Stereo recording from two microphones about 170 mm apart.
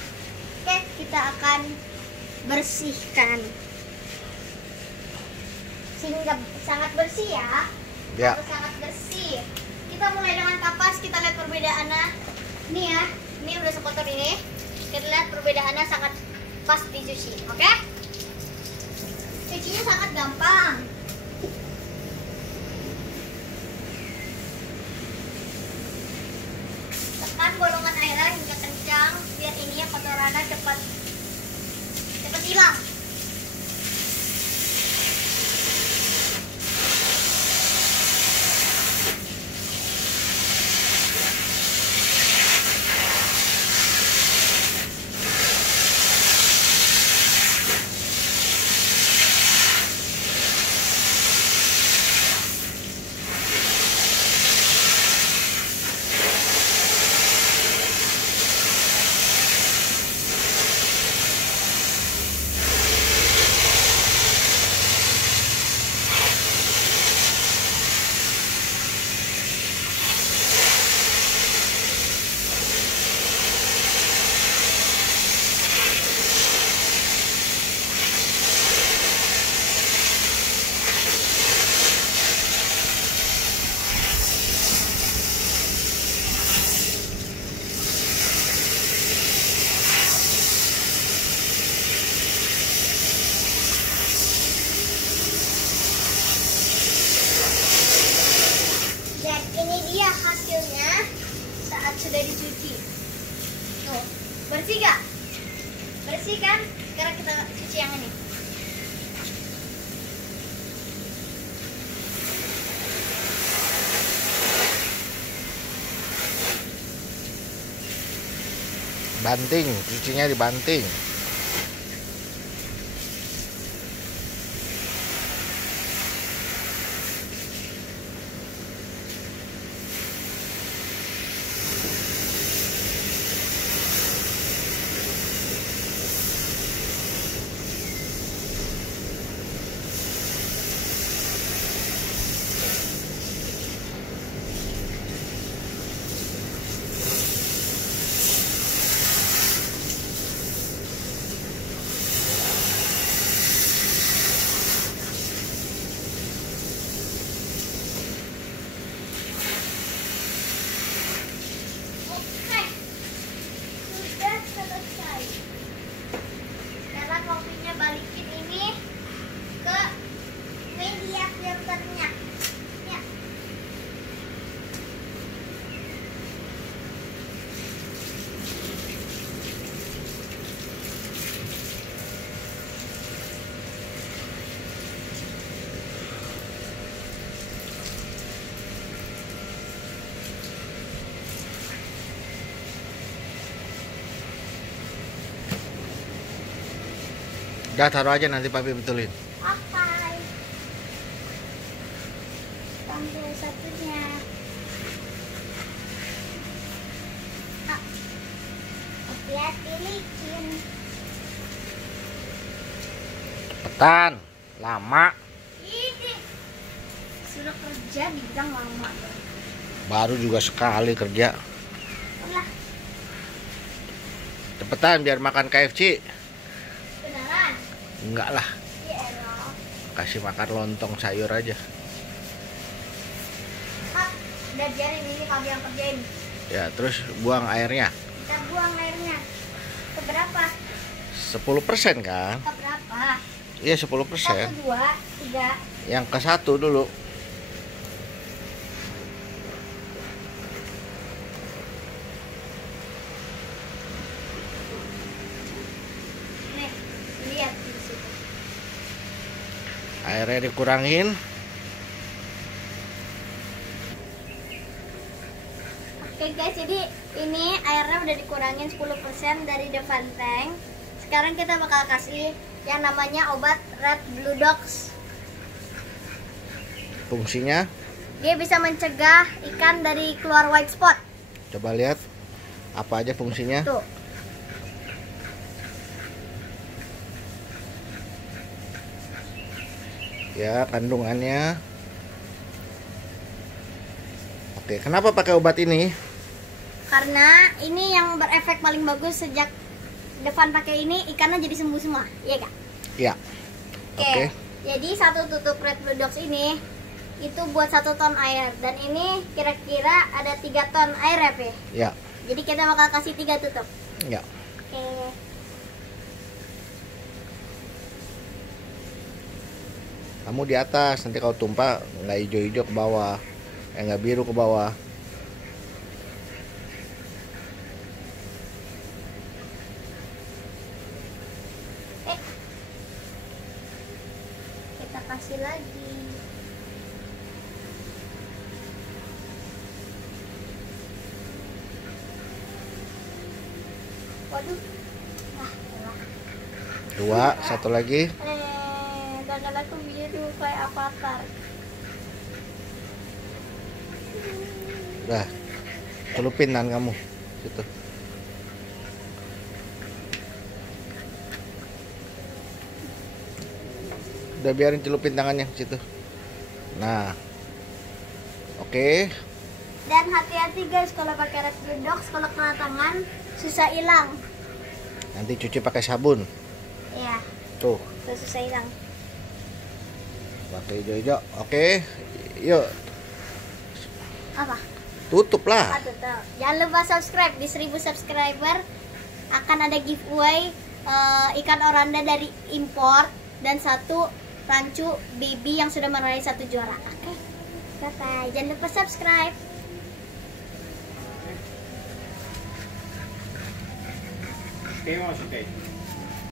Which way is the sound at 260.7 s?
10° right (ahead or behind).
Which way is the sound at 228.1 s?
10° left (ahead or behind).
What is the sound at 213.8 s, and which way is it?
A man's voice, centre (ahead or behind).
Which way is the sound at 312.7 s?
30° right (ahead or behind).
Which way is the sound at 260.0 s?
15° right (ahead or behind).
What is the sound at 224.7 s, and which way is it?
Speech, centre (ahead or behind).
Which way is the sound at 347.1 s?
Centre (ahead or behind).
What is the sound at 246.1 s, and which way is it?
Speech, centre (ahead or behind).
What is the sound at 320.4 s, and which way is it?
Speech, centre (ahead or behind).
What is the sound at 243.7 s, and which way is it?
Speech, centre (ahead or behind).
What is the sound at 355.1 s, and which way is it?
Speech, centre (ahead or behind).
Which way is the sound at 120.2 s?
5° left (ahead or behind).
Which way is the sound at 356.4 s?
Centre (ahead or behind).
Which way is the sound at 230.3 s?
20° left (ahead or behind).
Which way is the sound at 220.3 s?
5° right (ahead or behind).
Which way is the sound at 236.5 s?
10° left (ahead or behind).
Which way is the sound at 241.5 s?
Centre (ahead or behind).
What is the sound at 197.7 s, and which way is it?
A man's voice, 5° left (ahead or behind).